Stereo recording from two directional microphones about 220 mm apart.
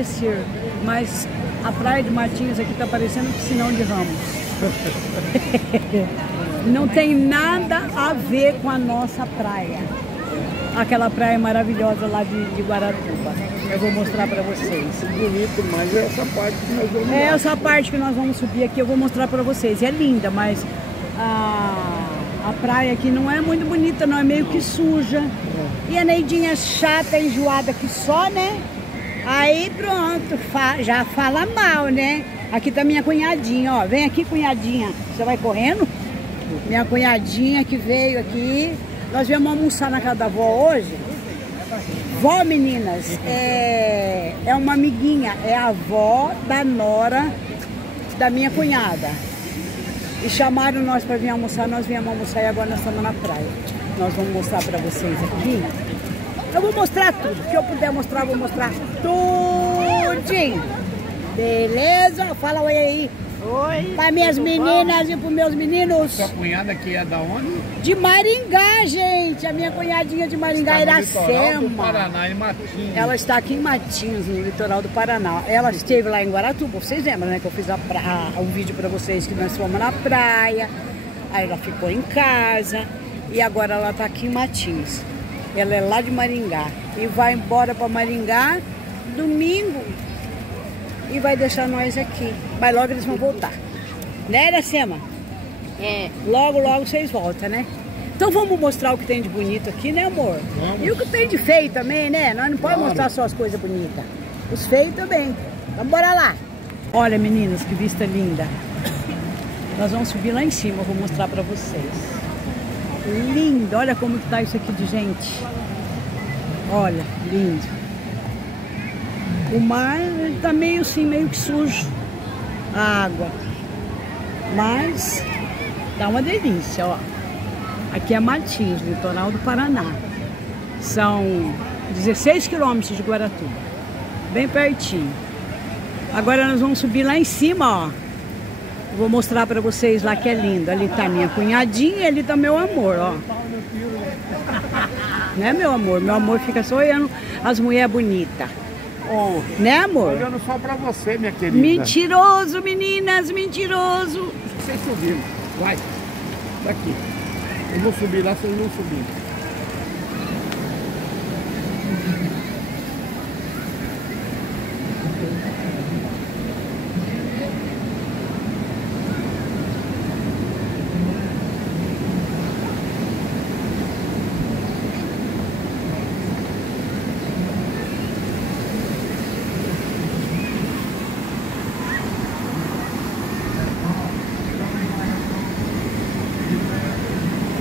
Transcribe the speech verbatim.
Mas a praia de Martins aqui está parecendo um piscinão de Ramos. Não tem nada a ver com a nossa praia. Aquela praia maravilhosa lá de, de Guaratuba. Eu vou mostrar para vocês. Bonito, mas é essa parte que nós vamos É essa parte que nós vamos subir aqui, eu vou mostrar para vocês. É linda, mas a, a praia aqui não é muito bonita, não, é meio que suja. É. E a Neidinha chata, enjoada que só, né? Aí pronto, fa, já fala mal, né? Aqui tá minha cunhadinha, ó. Vem aqui, cunhadinha. Você vai correndo? Minha cunhadinha que veio aqui. Nós viemos almoçar na casa da vó hoje. Vó, meninas, é, é uma amiguinha. É a avó da nora da minha cunhada. E chamaram nós para vir almoçar. Nós viemos almoçar e agora nós estamos na praia. Nós vamos mostrar para vocês aqui. Eu vou mostrar tudo. O que eu puder mostrar, eu vou mostrar tudinho. Beleza? Fala oi aí. Oi. Para minhas meninas bom? E para os meus meninos. Sua cunhada aqui é da onde? De Maringá, gente. A minha cunhadinha de Maringá, Iracema. Do Paraná, em Matins. Ela está aqui em Matins, no litoral do Paraná. Ela esteve lá em Guaratuba. Vocês lembram, né? Que eu fiz a pra... um vídeo para vocês que nós fomos na praia. Aí ela ficou em casa. E agora ela está aqui em Matins. Ela é lá de Maringá e vai embora para Maringá domingo e vai deixar nós aqui. Mas logo eles vão voltar. Né, Iracema? É. Logo, logo vocês voltam, né? Então vamos mostrar o que tem de bonito aqui, né, amor? Vamos. E o que tem de feio também, né? Nós não podemos claro. mostrar só as coisas bonitas. Os feios também. Vamos embora lá. Olha, meninas, que vista linda. Nós vamos subir lá em cima, eu vou mostrar para vocês. Lindo, olha como que tá isso aqui de gente. Olha, lindo. O mar tá meio assim, meio que sujo. A água. Mas tá uma delícia, ó. Aqui é Matins, litoral do Paraná. São dezesseis quilômetros de Guaratuba. Bem pertinho. Agora nós vamos subir lá em cima, ó. Vou mostrar para vocês lá que é lindo. Ali tá minha cunhadinha e ali tá meu amor, ó. Né, meu amor? Meu amor fica só olhando as mulheres bonitas. Oh, né, amor? Olhando só pra você, minha querida. Mentiroso, meninas, mentiroso. Vocês subiram. Vai. Daqui. Eu vou subir lá, vocês vão subir.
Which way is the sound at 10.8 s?
Centre (ahead or behind).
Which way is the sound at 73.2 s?
20° left (ahead or behind).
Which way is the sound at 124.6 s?
10° right (ahead or behind).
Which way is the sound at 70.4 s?
15° left (ahead or behind).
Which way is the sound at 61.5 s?
20° left (ahead or behind).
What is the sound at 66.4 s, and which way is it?
Speech, 55° left (ahead or behind).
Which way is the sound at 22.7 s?
5° left (ahead or behind).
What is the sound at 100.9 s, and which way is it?
Speech, 20° left (ahead or behind).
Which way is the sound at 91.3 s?
20° left (ahead or behind).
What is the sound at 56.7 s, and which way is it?
Speech, 15° left (ahead or behind).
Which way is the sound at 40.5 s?
5° left (ahead or behind).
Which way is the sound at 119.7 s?
10° right (ahead or behind).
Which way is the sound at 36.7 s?
15° left (ahead or behind).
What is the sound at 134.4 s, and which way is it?
Speech, centre (ahead or behind).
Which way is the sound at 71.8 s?
55° left (ahead or behind).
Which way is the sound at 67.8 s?
20° left (ahead or behind).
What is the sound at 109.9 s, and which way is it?
Speech, 5° right (ahead or behind).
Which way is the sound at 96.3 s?
25° left (ahead or behind).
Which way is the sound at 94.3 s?
25° left (ahead or behind).